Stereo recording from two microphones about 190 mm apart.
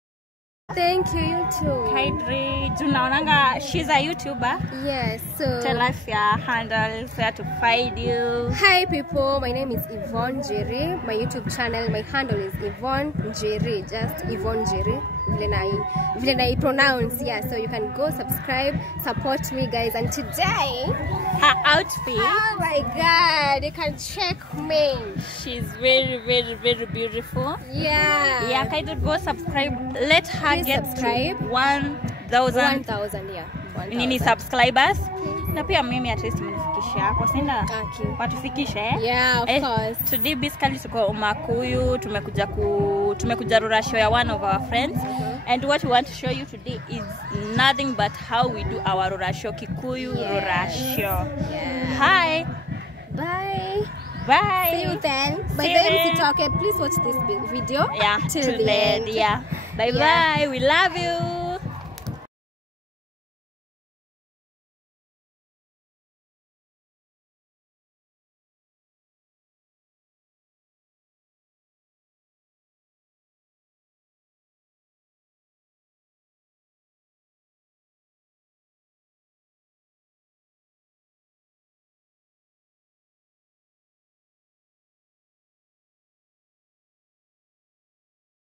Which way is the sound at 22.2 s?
20° right (ahead or behind).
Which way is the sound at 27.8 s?
25° right (ahead or behind).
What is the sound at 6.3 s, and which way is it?
A woman's voice, centre (ahead or behind).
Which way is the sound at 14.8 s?
65° right (ahead or behind).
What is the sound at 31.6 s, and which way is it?
A woman's voice, centre (ahead or behind).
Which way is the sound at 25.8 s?
25° left (ahead or behind).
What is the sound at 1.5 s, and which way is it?
Speech, 40° right (ahead or behind).